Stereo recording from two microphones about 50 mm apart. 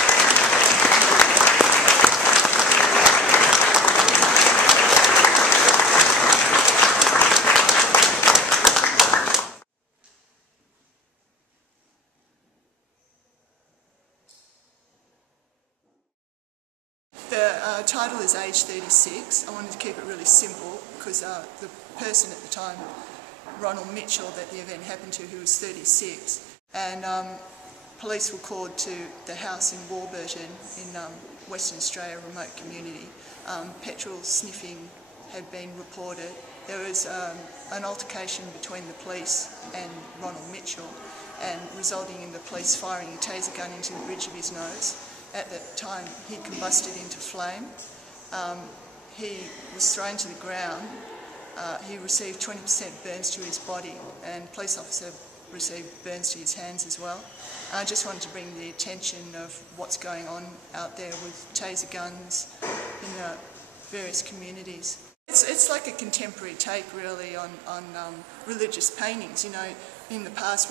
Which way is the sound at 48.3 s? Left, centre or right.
Centre.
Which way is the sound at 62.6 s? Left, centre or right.
Left.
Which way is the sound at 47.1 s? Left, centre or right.
Centre.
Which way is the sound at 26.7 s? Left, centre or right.
Centre.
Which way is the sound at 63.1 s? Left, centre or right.
Centre.